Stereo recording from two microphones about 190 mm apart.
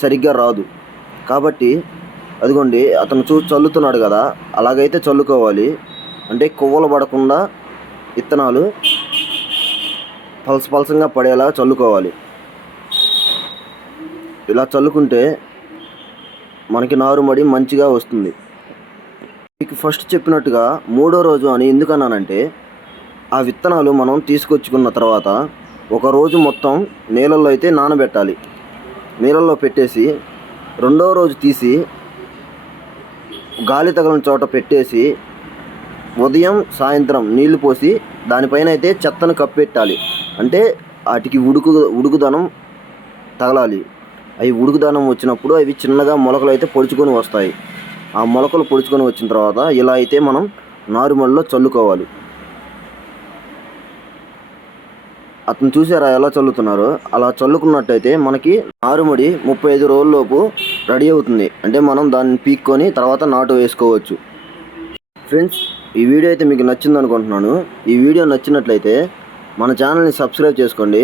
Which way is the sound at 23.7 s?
15° right (ahead or behind).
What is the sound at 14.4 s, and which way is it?
Speech, 15° right (ahead or behind).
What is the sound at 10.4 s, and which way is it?
Speech, 15° right (ahead or behind).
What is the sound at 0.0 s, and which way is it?
Speech, 15° right (ahead or behind).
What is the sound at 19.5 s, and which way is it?
Speech, 15° right (ahead or behind).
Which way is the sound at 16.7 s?
15° right (ahead or behind).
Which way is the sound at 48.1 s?
15° right (ahead or behind).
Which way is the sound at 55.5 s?
10° right (ahead or behind).